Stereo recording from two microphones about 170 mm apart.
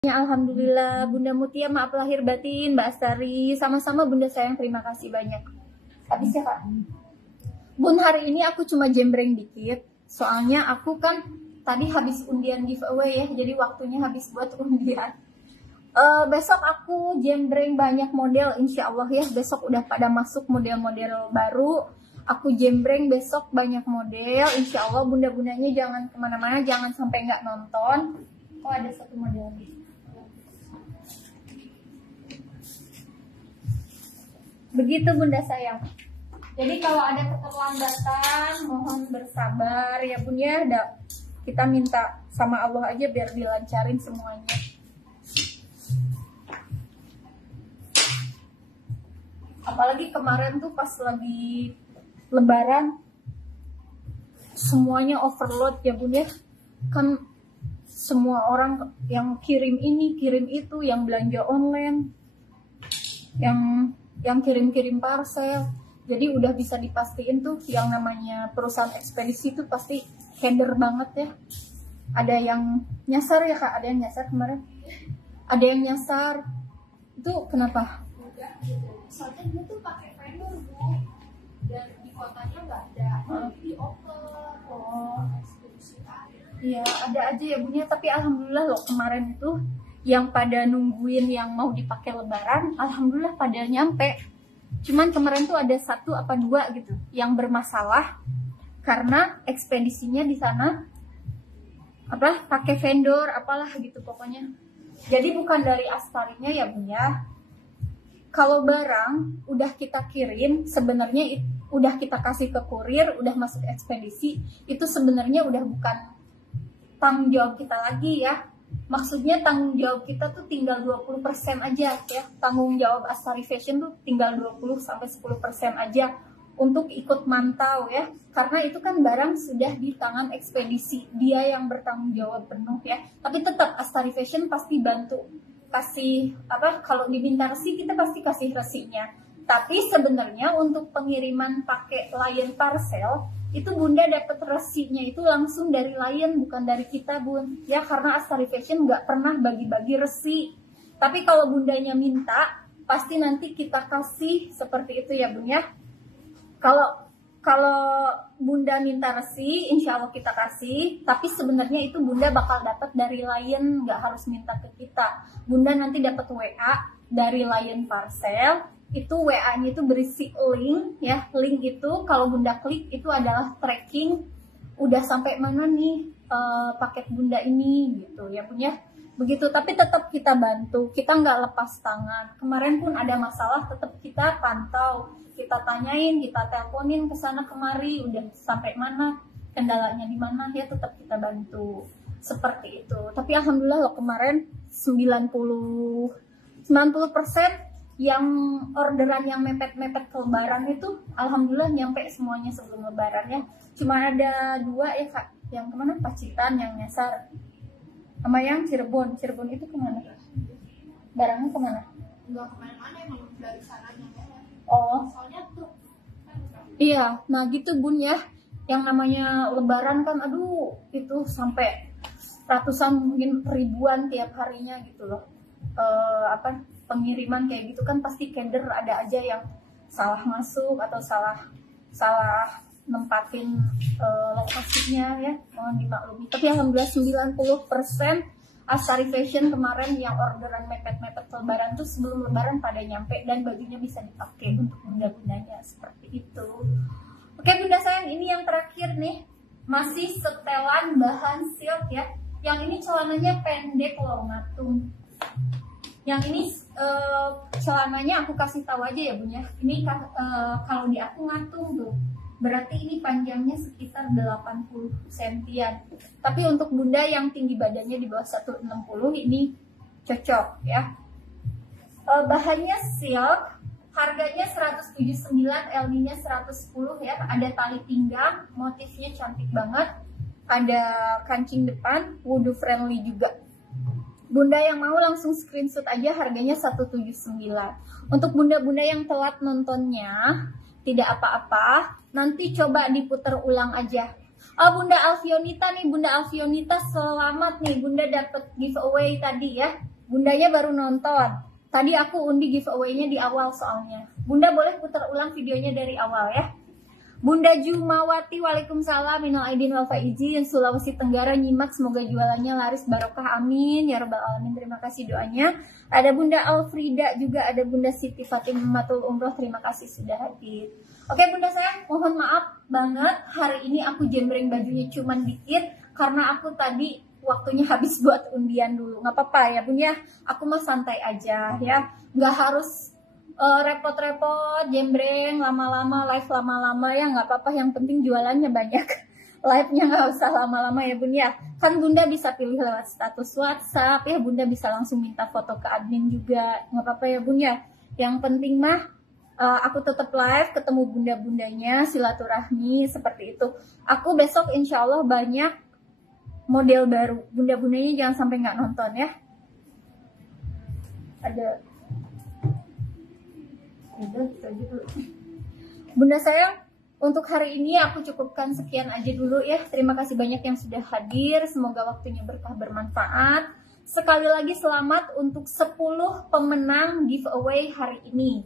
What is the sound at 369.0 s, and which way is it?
A woman's voice, 15° right (ahead or behind).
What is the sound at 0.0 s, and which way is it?
Speech, 15° right (ahead or behind).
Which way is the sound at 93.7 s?
5° left (ahead or behind).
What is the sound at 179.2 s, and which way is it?
A woman's voice, 15° right (ahead or behind).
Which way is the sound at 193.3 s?
20° right (ahead or behind).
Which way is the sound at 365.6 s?
20° right (ahead or behind).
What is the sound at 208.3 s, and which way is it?
A woman's voice, 10° right (ahead or behind).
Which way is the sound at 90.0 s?
10° right (ahead or behind).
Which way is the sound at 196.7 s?
15° right (ahead or behind).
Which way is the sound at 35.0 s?
10° right (ahead or behind).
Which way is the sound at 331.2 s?
15° right (ahead or behind).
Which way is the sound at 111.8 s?
20° right (ahead or behind).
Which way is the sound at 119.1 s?
15° right (ahead or behind).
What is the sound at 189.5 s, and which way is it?
A woman's voice, 15° right (ahead or behind).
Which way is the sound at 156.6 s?
15° right (ahead or behind).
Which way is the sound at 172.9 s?
15° right (ahead or behind).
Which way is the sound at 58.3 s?
20° right (ahead or behind).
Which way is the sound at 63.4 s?
10° right (ahead or behind).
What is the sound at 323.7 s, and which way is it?
A woman's voice, 15° right (ahead or behind).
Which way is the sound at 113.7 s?
20° right (ahead or behind).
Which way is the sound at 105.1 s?
20° right (ahead or behind).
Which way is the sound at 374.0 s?
20° right (ahead or behind).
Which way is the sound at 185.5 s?
15° right (ahead or behind).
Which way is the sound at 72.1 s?
20° right (ahead or behind).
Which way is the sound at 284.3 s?
15° right (ahead or behind).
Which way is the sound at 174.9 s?
20° right (ahead or behind).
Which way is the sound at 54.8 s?
20° right (ahead or behind).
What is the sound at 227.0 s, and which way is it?
A woman's voice, 15° right (ahead or behind).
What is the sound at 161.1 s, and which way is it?
A woman's voice, 15° right (ahead or behind).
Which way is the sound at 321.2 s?
15° right (ahead or behind).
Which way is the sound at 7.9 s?
20° right (ahead or behind).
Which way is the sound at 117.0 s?
15° right (ahead or behind).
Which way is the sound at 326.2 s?
15° right (ahead or behind).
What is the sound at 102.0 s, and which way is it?
A woman's voice, 10° right (ahead or behind).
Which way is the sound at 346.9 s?
15° right (ahead or behind).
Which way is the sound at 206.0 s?
10° right (ahead or behind).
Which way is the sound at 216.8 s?
20° right (ahead or behind).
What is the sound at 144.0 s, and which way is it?
A woman's voice, 20° right (ahead or behind).